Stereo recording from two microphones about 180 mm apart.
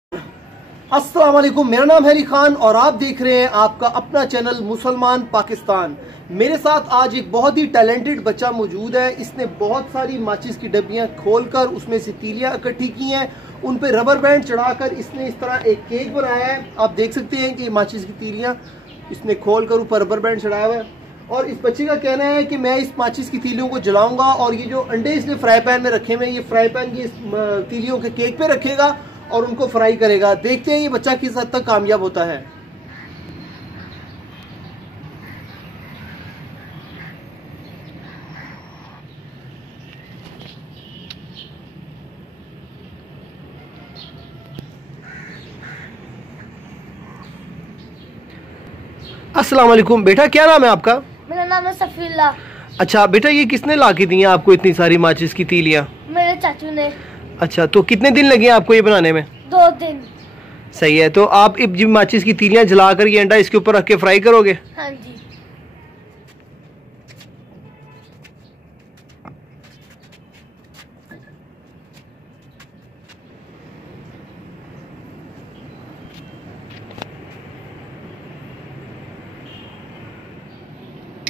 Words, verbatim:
अस्सलाम वालेकुम, मेरा नाम है अली खान और आप देख रहे हैं आपका अपना चैनल मुसलमान पाकिस्तान। मेरे साथ आज एक बहुत ही टैलेंटेड बच्चा मौजूद है। इसने बहुत सारी माचिस की डब्बियां खोलकर उसमें से तीलियां इकट्ठी की हैं, उन पे रबर बैंड चढ़ाकर इसने इस तरह एक केक बनाया है। आप देख सकते हैं कि माचिस की तीलियां इसने खोलकर ऊपर रबर बैंड चढ़ाया हुआ है और इस बच्चे का कहना है कि मैं इस माचिस की तीलियों को जलाऊंगा और ये जो अंडे इसने फ्राई पैन में रखे हुए हैं, ये फ्राई पैन ये तीलियों के केक पे रखेगा और उनको फ्राई करेगा। देखते हैं ये बच्चा किस हद तक कामयाब होता है। अस्सलाम वालेकुम बेटा, क्या नाम है आपका? मेरा नाम है सफीला। अच्छा बेटा, ये किसने ला के दी है आपको इतनी सारी माचिस की तीलियां? मेरे चाचू ने। अच्छा, तो कितने दिन लगे आपको ये बनाने में? दो दिन। सही है, तो आप जब माचिस की तीलियां जलाकर ये अंडा इसके ऊपर रख के फ्राई करोगे? हाँ जी।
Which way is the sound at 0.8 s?
20° right (ahead or behind).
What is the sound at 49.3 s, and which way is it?
Speech, 5° right (ahead or behind).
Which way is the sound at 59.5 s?
25° right (ahead or behind).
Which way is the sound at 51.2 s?
25° right (ahead or behind).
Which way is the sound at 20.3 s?
20° right (ahead or behind).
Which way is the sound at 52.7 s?
5° right (ahead or behind).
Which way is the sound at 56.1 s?
25° right (ahead or behind).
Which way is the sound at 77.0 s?
25° right (ahead or behind).